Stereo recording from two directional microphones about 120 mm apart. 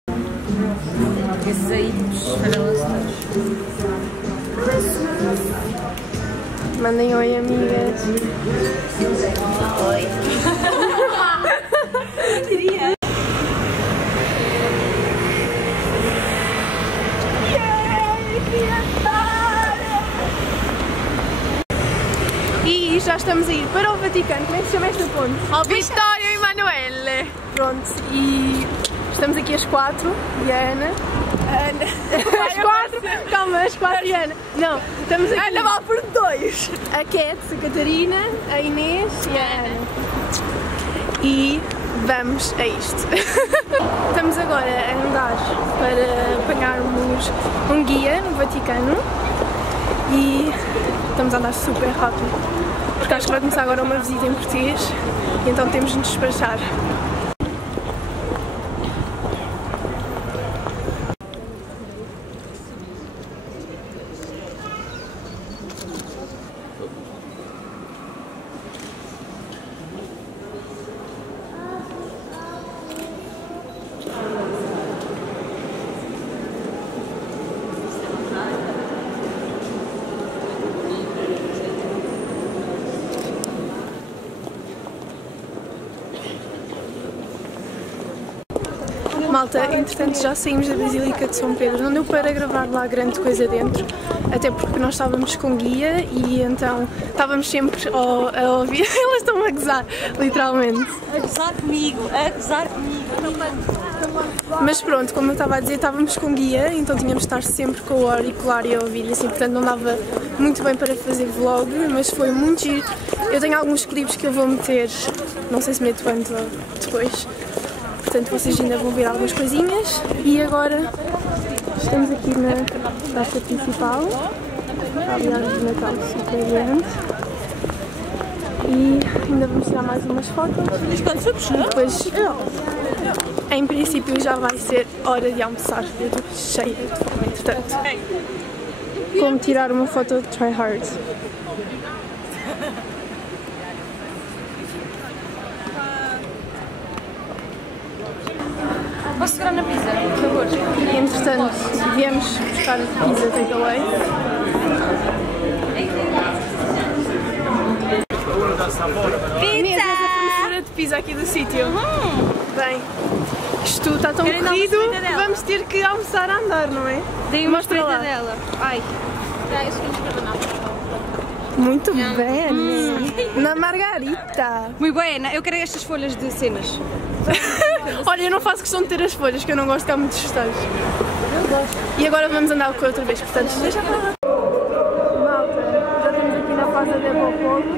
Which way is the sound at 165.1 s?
5° right (ahead or behind).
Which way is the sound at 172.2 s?
30° right (ahead or behind).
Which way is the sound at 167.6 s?
10° right (ahead or behind).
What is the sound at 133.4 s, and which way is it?
A woman's voice, 5° left (ahead or behind).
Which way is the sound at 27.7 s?
15° left (ahead or behind).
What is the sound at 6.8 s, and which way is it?
A woman's voice, 25° left (ahead or behind).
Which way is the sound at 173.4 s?
30° right (ahead or behind).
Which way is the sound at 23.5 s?
5° left (ahead or behind).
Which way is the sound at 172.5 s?
20° right (ahead or behind).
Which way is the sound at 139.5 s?
10° left (ahead or behind).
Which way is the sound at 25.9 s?
10° left (ahead or behind).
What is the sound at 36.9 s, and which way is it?
Speech, 25° left (ahead or behind).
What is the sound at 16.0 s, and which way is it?
Vehicle, 20° right (ahead or behind).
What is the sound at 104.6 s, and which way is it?
A woman's voice, 5° left (ahead or behind).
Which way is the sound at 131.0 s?
25° right (ahead or behind).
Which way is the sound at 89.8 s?
Centre (ahead or behind).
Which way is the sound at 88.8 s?
Centre (ahead or behind).